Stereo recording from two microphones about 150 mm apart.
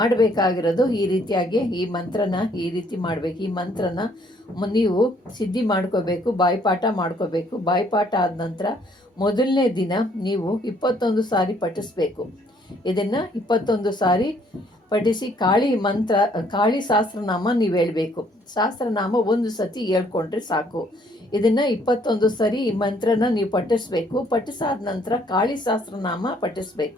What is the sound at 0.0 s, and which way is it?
A woman's voice, 25° left (ahead or behind).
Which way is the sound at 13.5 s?
30° left (ahead or behind).